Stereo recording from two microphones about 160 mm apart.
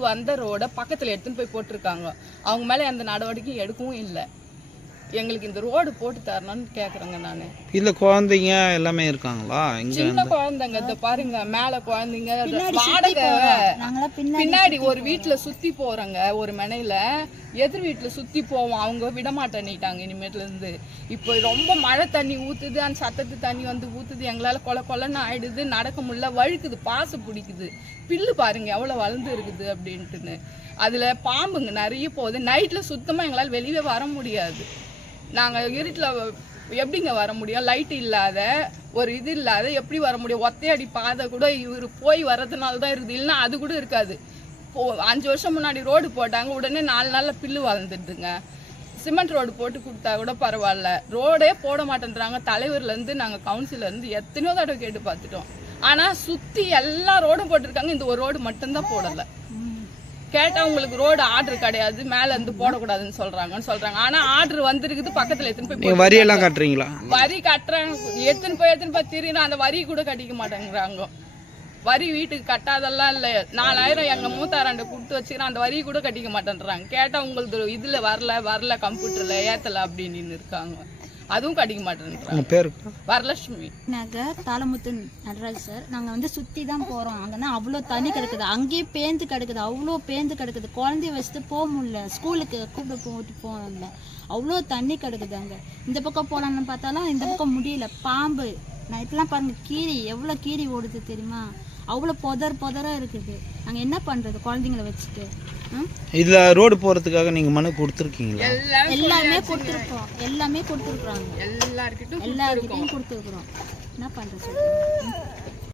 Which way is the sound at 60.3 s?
5° right (ahead or behind).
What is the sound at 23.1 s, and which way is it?
Speech, 10° right (ahead or behind).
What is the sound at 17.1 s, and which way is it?
Speech, 45° right (ahead or behind).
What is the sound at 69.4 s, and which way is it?
A woman's voice, 10° right (ahead or behind).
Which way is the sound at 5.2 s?
10° right (ahead or behind).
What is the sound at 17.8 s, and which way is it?
Speech, 10° right (ahead or behind).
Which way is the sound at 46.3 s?
5° right (ahead or behind).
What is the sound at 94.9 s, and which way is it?
Speech, 5° right (ahead or behind).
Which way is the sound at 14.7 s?
10° right (ahead or behind).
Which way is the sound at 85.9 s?
5° right (ahead or behind).